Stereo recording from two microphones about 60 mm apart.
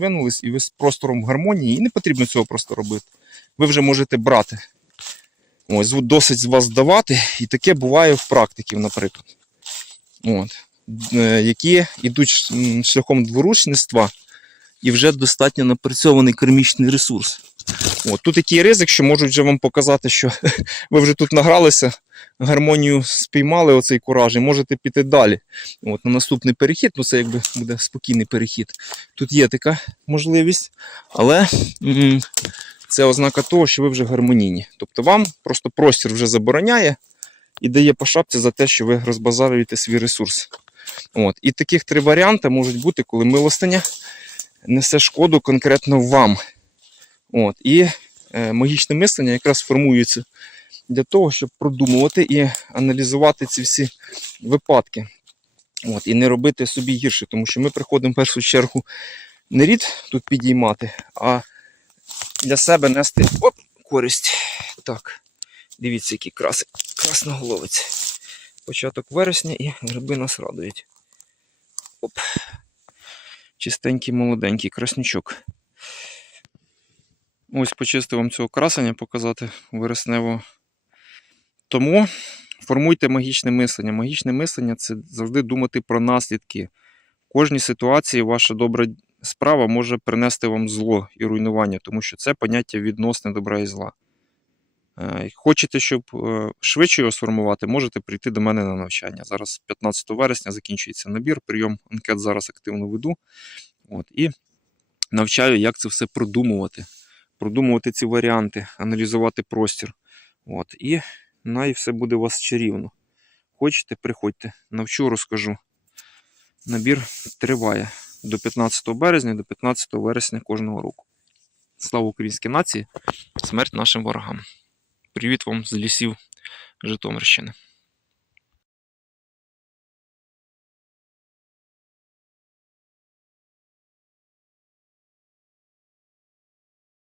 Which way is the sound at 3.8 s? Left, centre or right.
Right.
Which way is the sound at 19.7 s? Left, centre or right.
Right.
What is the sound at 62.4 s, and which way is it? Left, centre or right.
Speech, right.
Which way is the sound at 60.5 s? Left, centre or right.
Right.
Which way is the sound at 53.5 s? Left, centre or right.
Right.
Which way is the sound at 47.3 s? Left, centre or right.
Right.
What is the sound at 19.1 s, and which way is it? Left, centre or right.
Speech, centre.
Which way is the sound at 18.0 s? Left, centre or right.
Centre.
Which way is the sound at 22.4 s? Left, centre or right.
Left.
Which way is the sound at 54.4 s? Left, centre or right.
Right.